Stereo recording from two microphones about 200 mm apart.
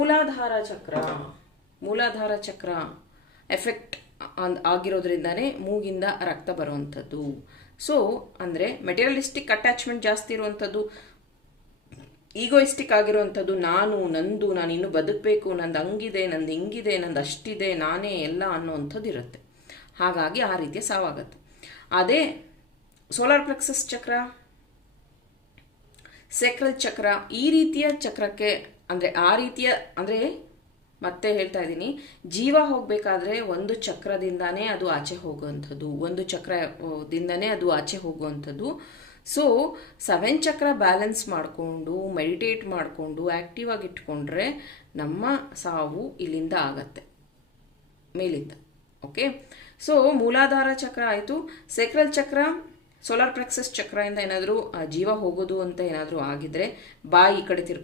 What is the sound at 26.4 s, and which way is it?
Speech, 60° left (ahead or behind).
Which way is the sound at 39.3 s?
50° left (ahead or behind).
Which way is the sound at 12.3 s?
55° left (ahead or behind).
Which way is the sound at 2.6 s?
60° left (ahead or behind).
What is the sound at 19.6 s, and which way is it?
A woman's voice, 50° left (ahead or behind).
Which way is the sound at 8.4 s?
55° left (ahead or behind).